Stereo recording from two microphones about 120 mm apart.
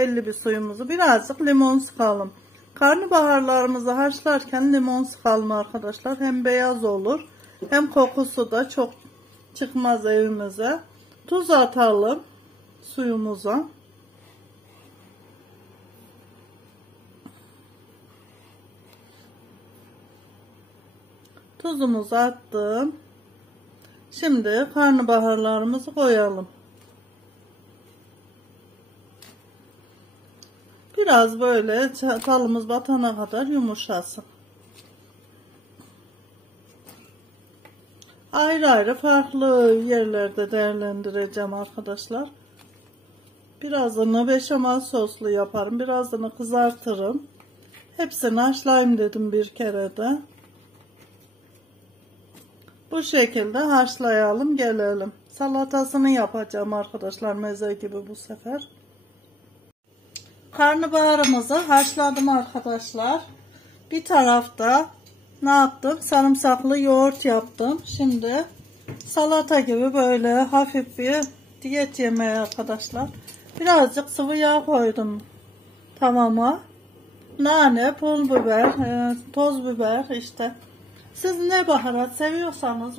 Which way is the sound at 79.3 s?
40° right (ahead or behind).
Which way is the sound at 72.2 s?
15° right (ahead or behind).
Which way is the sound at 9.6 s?
45° right (ahead or behind).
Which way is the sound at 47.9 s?
45° right (ahead or behind).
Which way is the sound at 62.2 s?
45° left (ahead or behind).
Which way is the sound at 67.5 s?
55° left (ahead or behind).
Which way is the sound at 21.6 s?
45° right (ahead or behind).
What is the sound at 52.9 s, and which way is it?
A woman's voice, 65° right (ahead or behind).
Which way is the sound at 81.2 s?
35° right (ahead or behind).